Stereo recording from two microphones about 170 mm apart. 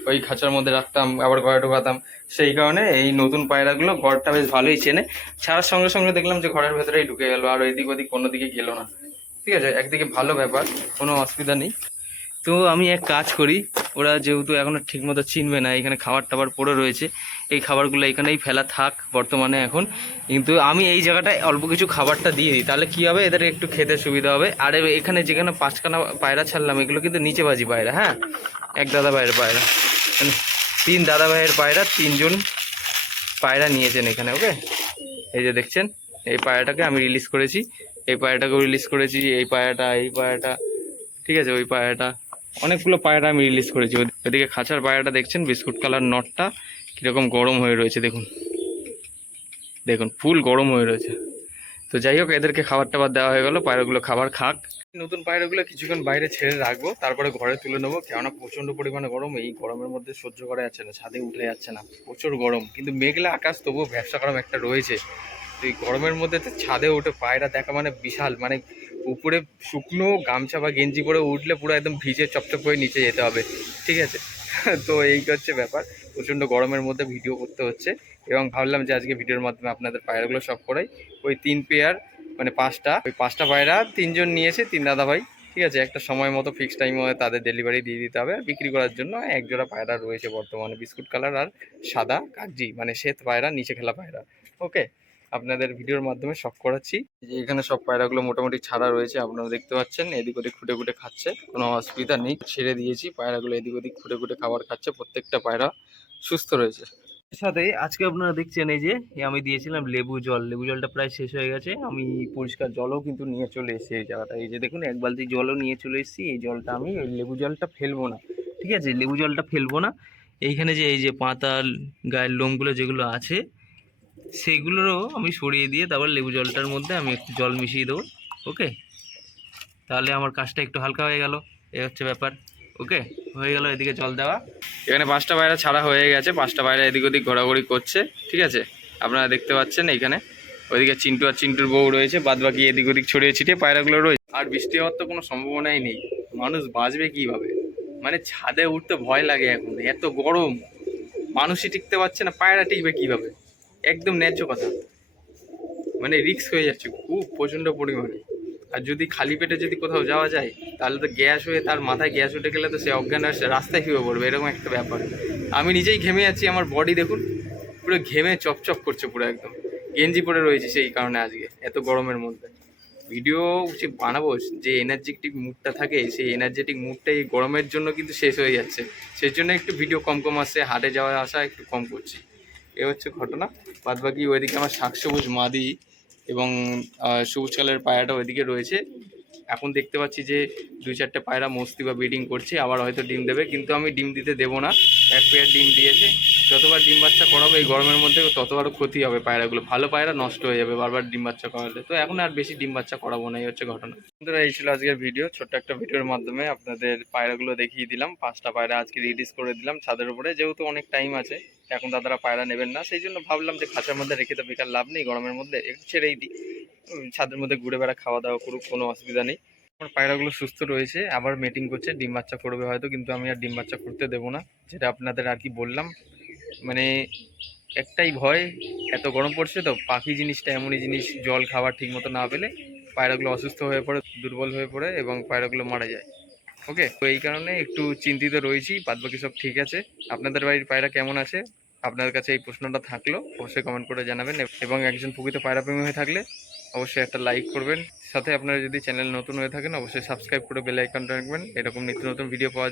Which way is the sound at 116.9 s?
Centre (ahead or behind).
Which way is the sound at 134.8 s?
5° right (ahead or behind).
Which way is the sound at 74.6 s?
10° right (ahead or behind).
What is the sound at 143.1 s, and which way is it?
Speech, centre (ahead or behind).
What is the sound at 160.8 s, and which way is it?
Speech, 5° right (ahead or behind).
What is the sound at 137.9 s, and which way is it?
Speech, 5° right (ahead or behind).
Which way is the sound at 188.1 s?
10° right (ahead or behind).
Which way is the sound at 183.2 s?
20° left (ahead or behind).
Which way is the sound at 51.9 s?
15° right (ahead or behind).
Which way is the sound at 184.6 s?
25° right (ahead or behind).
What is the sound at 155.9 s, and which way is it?
Speech, 10° right (ahead or behind).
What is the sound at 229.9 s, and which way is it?
Speech, 10° right (ahead or behind).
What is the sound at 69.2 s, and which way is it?
Speech, 10° right (ahead or behind).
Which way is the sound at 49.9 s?
10° right (ahead or behind).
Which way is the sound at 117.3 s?
10° right (ahead or behind).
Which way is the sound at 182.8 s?
10° left (ahead or behind).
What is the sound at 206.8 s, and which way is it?
Speech, 10° right (ahead or behind).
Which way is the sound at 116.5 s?
15° left (ahead or behind).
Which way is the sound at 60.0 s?
15° right (ahead or behind).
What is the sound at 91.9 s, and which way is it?
Speech, centre (ahead or behind).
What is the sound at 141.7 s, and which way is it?
Speech, 35° right (ahead or behind).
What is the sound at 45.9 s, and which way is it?
Speech, 5° right (ahead or behind).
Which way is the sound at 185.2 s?
50° right (ahead or behind).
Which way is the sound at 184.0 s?
5° left (ahead or behind).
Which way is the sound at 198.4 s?
10° right (ahead or behind).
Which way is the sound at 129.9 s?
10° right (ahead or behind).